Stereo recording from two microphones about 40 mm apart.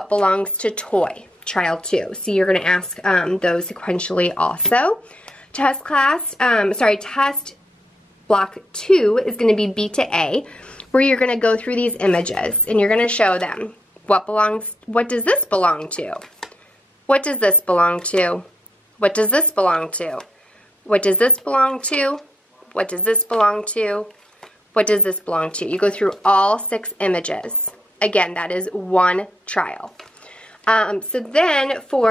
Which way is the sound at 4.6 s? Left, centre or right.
Centre.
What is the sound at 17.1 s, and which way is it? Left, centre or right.
Speech, left.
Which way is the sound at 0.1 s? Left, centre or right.
Left.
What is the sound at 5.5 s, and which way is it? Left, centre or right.
A woman's voice, left.